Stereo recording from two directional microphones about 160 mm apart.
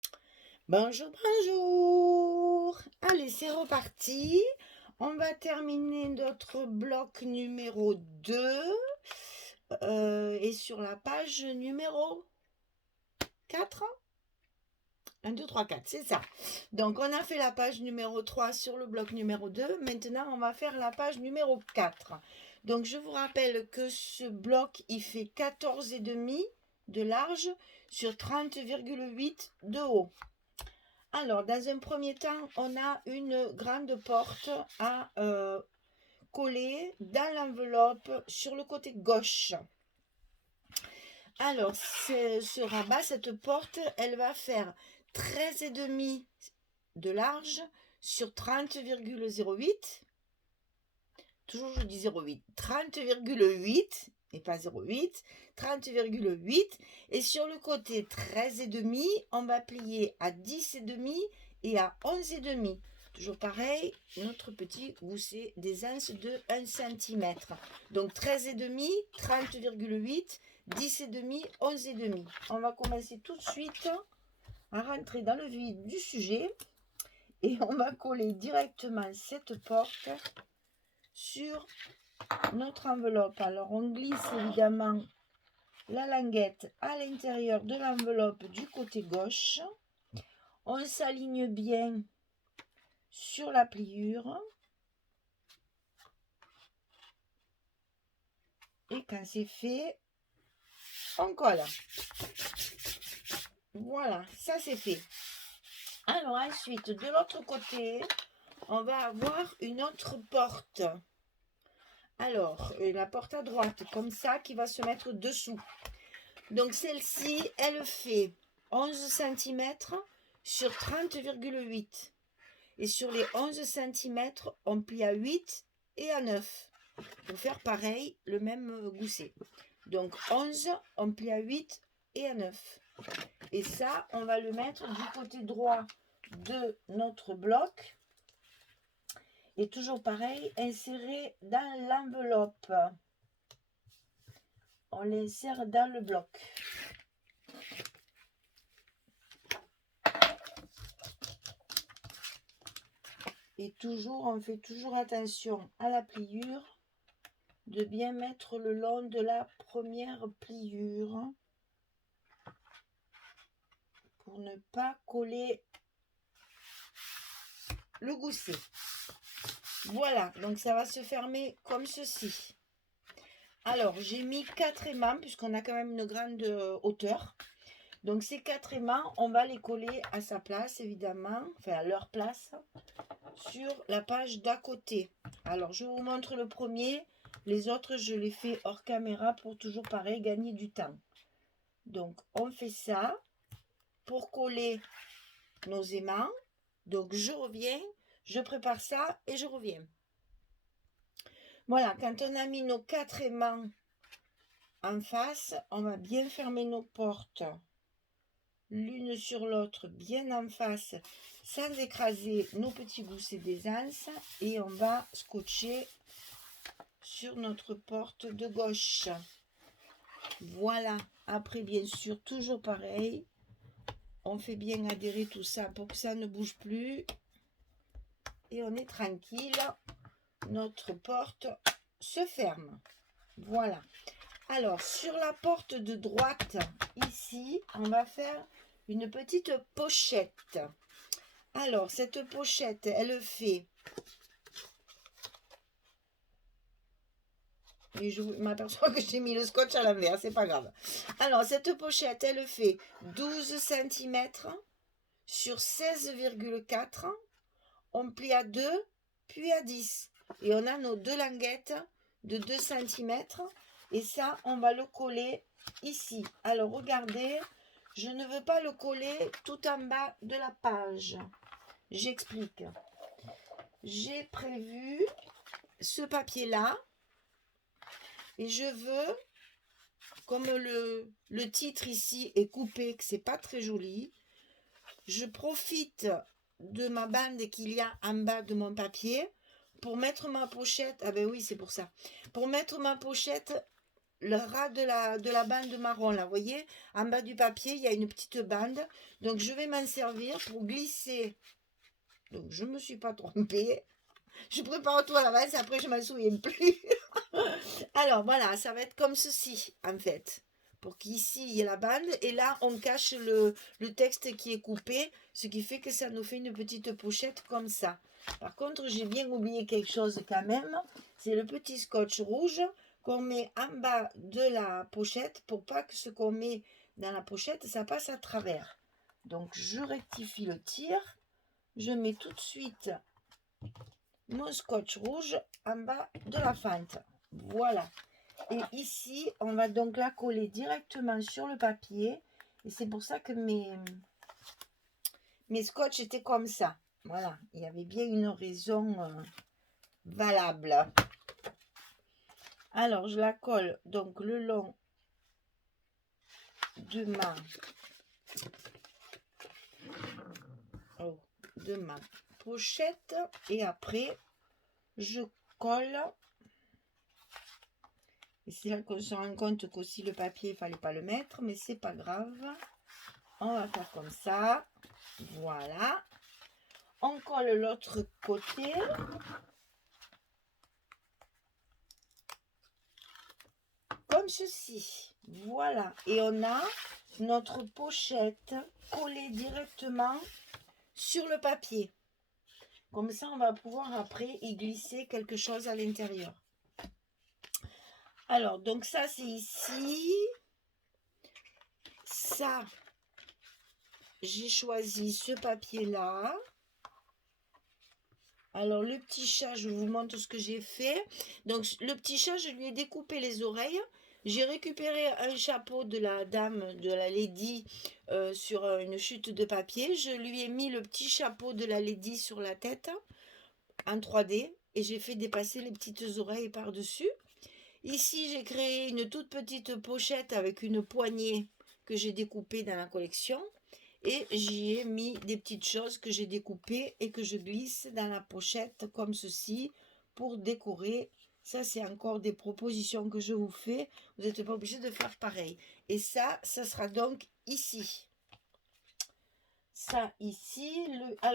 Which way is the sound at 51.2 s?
50° right (ahead or behind).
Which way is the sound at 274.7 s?
45° right (ahead or behind).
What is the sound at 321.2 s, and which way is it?
Speech, 40° right (ahead or behind).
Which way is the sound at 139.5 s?
35° right (ahead or behind).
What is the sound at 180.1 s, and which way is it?
Speech, 50° right (ahead or behind).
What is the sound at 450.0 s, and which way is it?
Speech, 45° right (ahead or behind).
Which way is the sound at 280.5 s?
50° right (ahead or behind).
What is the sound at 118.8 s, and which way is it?
Speech, 45° right (ahead or behind).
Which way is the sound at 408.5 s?
40° right (ahead or behind).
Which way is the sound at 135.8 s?
10° right (ahead or behind).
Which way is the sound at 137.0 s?
40° right (ahead or behind).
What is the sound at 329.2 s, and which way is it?
Speech, 25° right (ahead or behind).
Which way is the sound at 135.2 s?
50° right (ahead or behind).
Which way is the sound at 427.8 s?
45° right (ahead or behind).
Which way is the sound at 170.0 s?
45° right (ahead or behind).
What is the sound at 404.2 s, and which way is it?
Speech, 40° right (ahead or behind).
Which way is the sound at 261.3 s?
55° right (ahead or behind).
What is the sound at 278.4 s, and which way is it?
Speech, 45° right (ahead or behind).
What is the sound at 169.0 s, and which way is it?
Rub, 10° right (ahead or behind).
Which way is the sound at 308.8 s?
55° right (ahead or behind).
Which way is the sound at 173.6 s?
50° right (ahead or behind).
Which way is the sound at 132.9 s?
Centre (ahead or behind).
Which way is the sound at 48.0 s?
50° right (ahead or behind).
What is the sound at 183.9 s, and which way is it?
Speech, 50° right (ahead or behind).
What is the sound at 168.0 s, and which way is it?
Speech, 55° right (ahead or behind).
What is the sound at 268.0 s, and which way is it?
Speech, 45° right (ahead or behind).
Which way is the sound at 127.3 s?
50° right (ahead or behind).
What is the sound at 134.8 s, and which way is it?
Speech, 25° right (ahead or behind).